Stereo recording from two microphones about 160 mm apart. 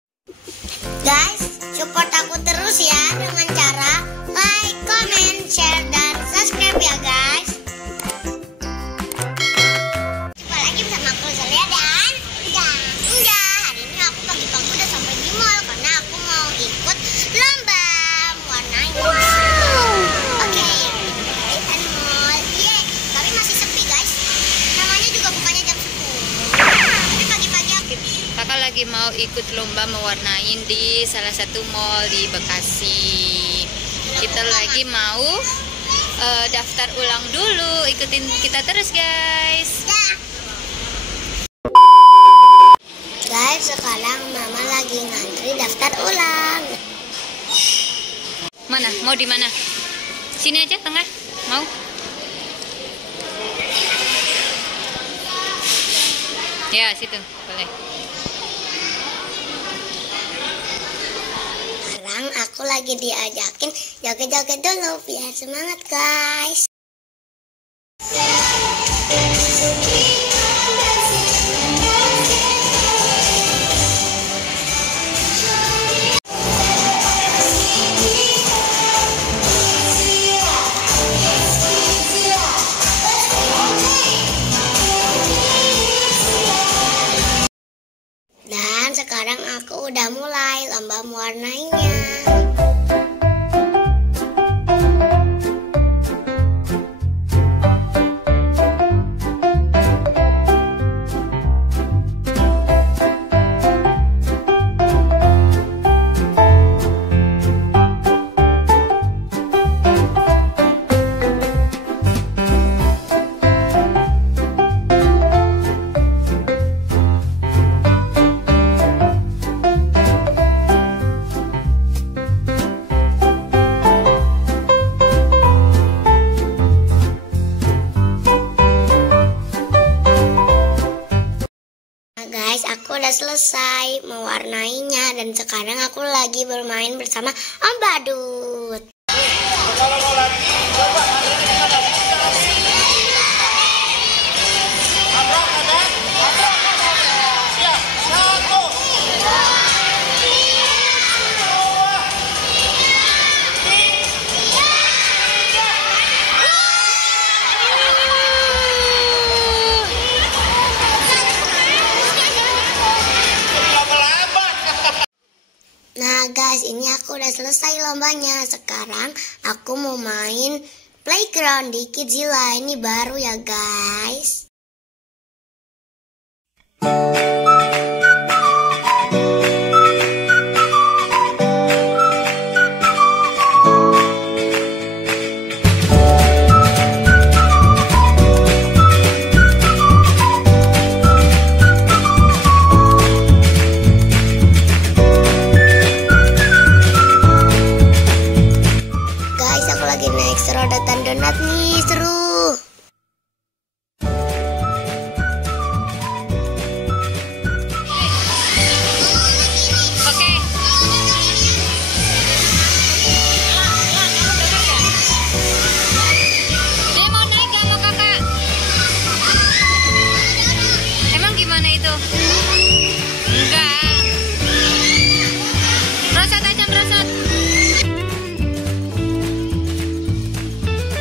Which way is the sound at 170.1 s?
10° left (ahead or behind).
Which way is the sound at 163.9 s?
45° left (ahead or behind).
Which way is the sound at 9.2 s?
Centre (ahead or behind).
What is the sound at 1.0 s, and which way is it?
A child's voice, 10° right (ahead or behind).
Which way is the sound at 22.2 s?
20° left (ahead or behind).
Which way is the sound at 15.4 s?
5° left (ahead or behind).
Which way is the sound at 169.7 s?
Centre (ahead or behind).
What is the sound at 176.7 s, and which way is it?
Music, centre (ahead or behind).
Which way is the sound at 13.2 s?
5° left (ahead or behind).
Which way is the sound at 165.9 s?
15° left (ahead or behind).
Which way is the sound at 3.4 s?
5° right (ahead or behind).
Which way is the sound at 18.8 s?
Centre (ahead or behind).